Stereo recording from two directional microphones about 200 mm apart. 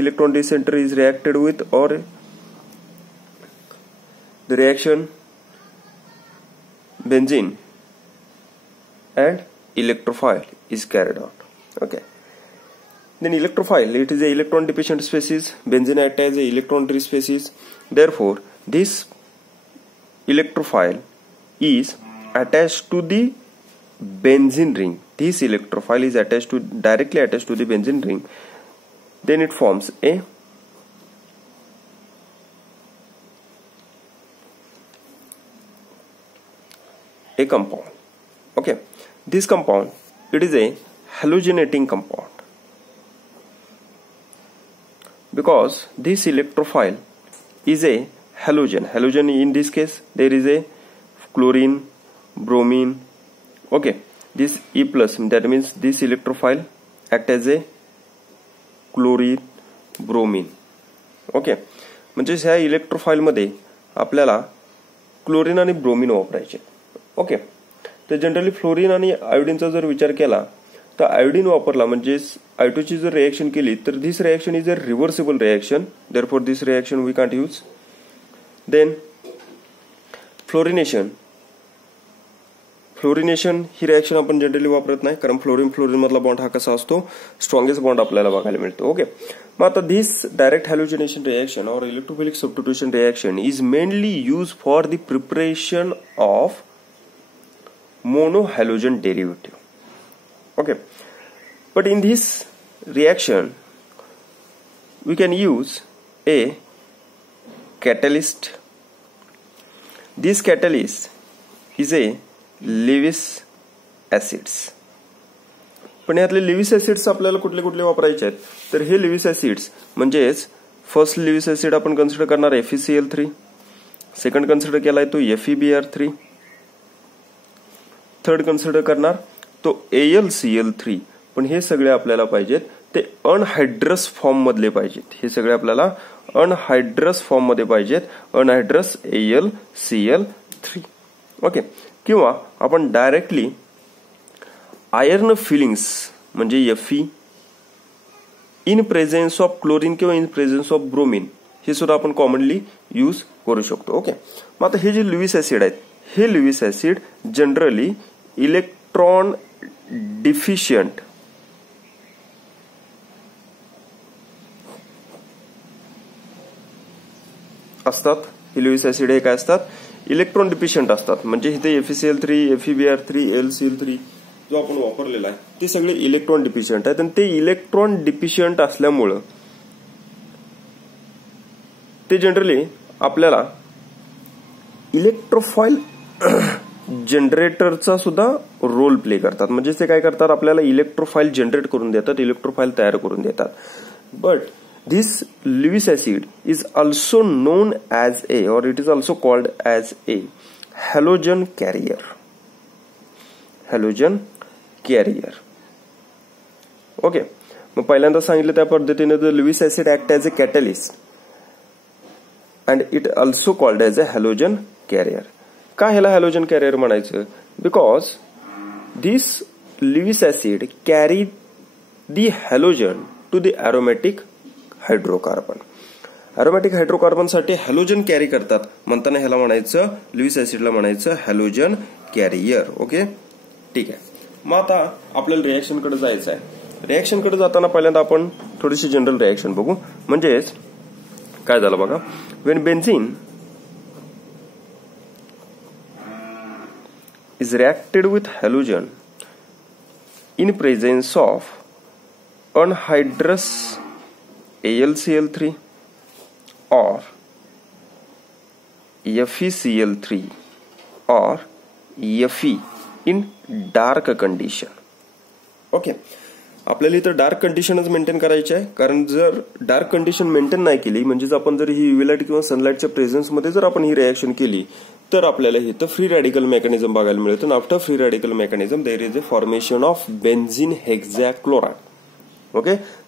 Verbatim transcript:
electron decenter is reacted with, or the reaction benzene and electrophile is carried out. Okay. Then electrophile, it is a electron deficient species. Benzenite is a electron rich species. Therefore, this electrophile is attached to the benzene ring. This electrophile is attached to directly attached to the benzene ring. Then it forms a a compound. Okay, this compound, it is a halogenating compound, because this electrophile is a halogen. Halogen in this case, there is a chlorine, bromine. Okay, this E plus, that means this electrophile act as a chlorine, bromine. Okay, म्हणजे ह्या electrophile मध्ये आपल्याला chlorine आणि bromine वापरायचे. Okay, तर generally fluorine आणि आयोडीनचा जर विचार केला तर आयोडीन वापरला म्हणजे आय टू ची जर रिएक्शन केली तर this reaction is a reversible reaction. Therefore this reaction we can't use. Then fluorination. Fluorination he reaction आपण जनरली वापरत नाही, कारण फ्लोरीन फ्लोरीन मधला बॉन्ड हा कसा असतो, स्ट्रॉंगेस्ट बॉन्ड आपल्याला बघायला मिळतो. ओके, मग आता दिस डायरेक्ट हॅलोजिनेशन रिएक्शन और electrophilic substitution reaction is mainly use for the preparation of monohalogen derivative. Okay, but in this reaction we can use a catalyst. This catalyst is a Lewis acids. पण यातले Lewis acids आपल्याला कुठले कुठले वापरायचे आहेत, तर हे Lewis acids म्हणजेच first Lewis acid आपण कन्सिडर करणार F E C L three, second consider केलाय तो F E B are three, third consider करणार तो A L C L three. पण हे सगळे आपल्याला पाहिजेत ते अनहायड्रस फॉर्म मधले पाहिजेत. हे सगळे आपल्याला अनहायड्रस फॉर्म मध्ये पाहिजेत, अनहायड्रस A L C L three. Okay, किंवा आपण डायरेक्टली आयर्न फिलिंग्स म्हणजे F E in presence of chlorine किंवा इन प्रेझेन्स ऑफ ब्रोमीन हे सुद्धा आपण कॉमनली यूज करू शकतो. ओके, मग आता हे जे ल्युईस ऍसिड आहेत, हे Louise acid generally electron deficient असतात. हे ल्युईस ऍसिड हे काय असतात, इलेक्ट्रॉन डिफिशियंट असतात. म्हणजे इथे F E C L three, F E B are three, L C L three जो आपण वापरलेला आहे ते सगळे इलेक्ट्रॉन डिफिशियंट आहेत. आणि ते इलेक्ट्रॉन डिफिशियंट असल्यामुळं ते जनरली आपल्याला इलेक्ट्रोफाइल जनरेटरचा सुद्धा रोल प्ले करतात. म्हणजे ते काय करतात, आपल्याला इलेक्ट्रोफाइल जनरेट करून देतात, इलेक्ट्रोफाइल तयार करून देतात. But this Louise acid is also known as a और it is also called as a halogen career. Halogen career. Okay, मग पहिल्यांदा सांगितलं त्या पद्धतीने the Louise acid act as a catalyst and it also called as a halogen carrier. का ह्याला halogen carrier म्हणायचं, because this Lewis acid carry the halogen to the aromatic hydrocarbon. aromatic hydrocarbon साठी halogen carry करतात म्हणताना ह्याला म्हणायचं, Lewis acid ला म्हणायचं halogen carrier. Okay, ठीक आहे. मग आता आपल्याला रिएक्शन कडे जायचं आहे. रिएक्शन कडे जाताना पहिल्यांदा आपण थोडीशी जनरल रिएक्शन बघू. म्हणजेच काय झालं बघा, when benzene is reacted with halogen in presence of anhydrous A l C l three or F e C l three or Fe in dark condition. Okay, आपल्याला इथं डार्क कंडिशनच मेंटेन करायची आहे, कारण जर डार्क कंडिशन मेंटेन नाही केली म्हणजेच आपण जर ही युव्ही लाईट किंवा सनलाईटच्या प्रेझेन्स मध्ये जर आपण ही रिएक्शन केली तर आपल्याला इथं फ्री रॅडिकल मेकॅनिझम बघायला मिळतं. After free radical mechanism there is a formation of benzene hexachloride. Okay,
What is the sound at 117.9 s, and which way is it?
Speech, 15° left (ahead or behind).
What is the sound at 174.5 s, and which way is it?
A man's voice, 35° left (ahead or behind).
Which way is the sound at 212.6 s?
15° left (ahead or behind).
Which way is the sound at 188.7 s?
10° left (ahead or behind).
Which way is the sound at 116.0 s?
Centre (ahead or behind).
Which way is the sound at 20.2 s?
5° right (ahead or behind).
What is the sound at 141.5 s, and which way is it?
Speech, 10° left (ahead or behind).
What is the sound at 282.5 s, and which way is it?
Speech, 15° left (ahead or behind).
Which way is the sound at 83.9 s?
20° left (ahead or behind).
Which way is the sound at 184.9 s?
15° left (ahead or behind).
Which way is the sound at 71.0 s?
5° right (ahead or behind).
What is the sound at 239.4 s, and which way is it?
A man's voice, 10° left (ahead or behind).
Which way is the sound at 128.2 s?
Centre (ahead or behind).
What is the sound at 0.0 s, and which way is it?
A man's voice, 10° right (ahead or behind).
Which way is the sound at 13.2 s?
15° left (ahead or behind).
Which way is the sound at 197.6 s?
10° left (ahead or behind).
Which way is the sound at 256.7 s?
5° left (ahead or behind).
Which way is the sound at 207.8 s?
10° left (ahead or behind).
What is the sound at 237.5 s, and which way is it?
Speech, 5° left (ahead or behind).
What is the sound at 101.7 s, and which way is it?
A man's voice, 10° left (ahead or behind).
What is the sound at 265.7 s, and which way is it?
Speech, 35° left (ahead or behind).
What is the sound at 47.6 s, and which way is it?
A man's voice, 5° right (ahead or behind).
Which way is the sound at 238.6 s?
15° left (ahead or behind).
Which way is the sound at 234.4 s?
40° left (ahead or behind).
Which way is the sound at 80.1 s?
Centre (ahead or behind).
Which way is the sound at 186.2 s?
Centre (ahead or behind).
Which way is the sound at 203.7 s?
10° left (ahead or behind).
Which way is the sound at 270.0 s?
25° left (ahead or behind).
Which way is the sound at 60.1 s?
5° left (ahead or behind).